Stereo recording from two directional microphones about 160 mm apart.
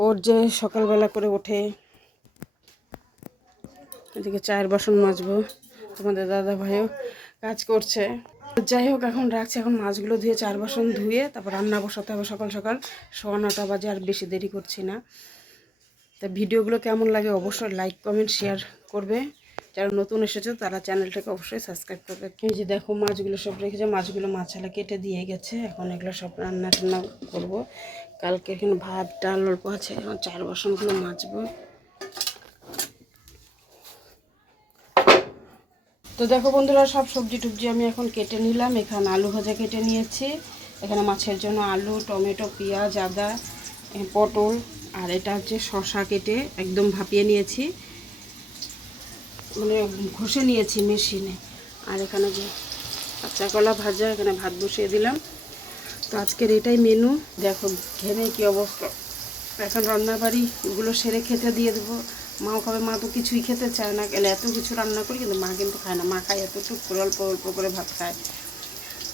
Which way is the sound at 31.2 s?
10° left (ahead or behind).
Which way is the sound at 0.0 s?
25° left (ahead or behind).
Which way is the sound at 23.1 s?
5° left (ahead or behind).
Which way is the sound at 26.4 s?
15° left (ahead or behind).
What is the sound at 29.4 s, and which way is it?
Speech, centre (ahead or behind).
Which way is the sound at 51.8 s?
20° left (ahead or behind).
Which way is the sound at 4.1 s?
10° left (ahead or behind).